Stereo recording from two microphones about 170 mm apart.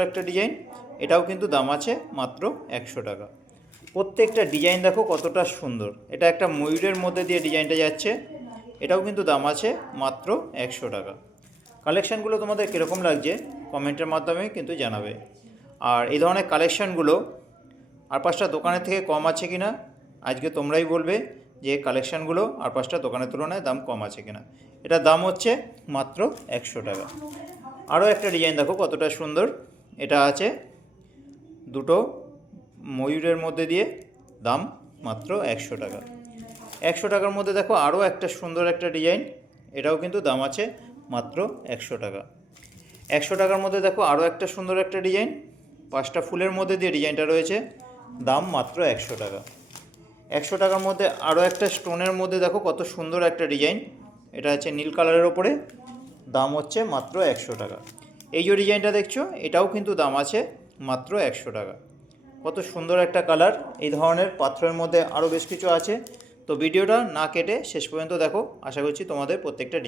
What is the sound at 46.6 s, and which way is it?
Speech, 5° left (ahead or behind).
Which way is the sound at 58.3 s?
10° left (ahead or behind).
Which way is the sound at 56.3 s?
20° left (ahead or behind).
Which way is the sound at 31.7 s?
5° left (ahead or behind).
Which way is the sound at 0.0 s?
5° left (ahead or behind).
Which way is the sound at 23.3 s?
5° left (ahead or behind).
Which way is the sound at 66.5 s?
5° left (ahead or behind).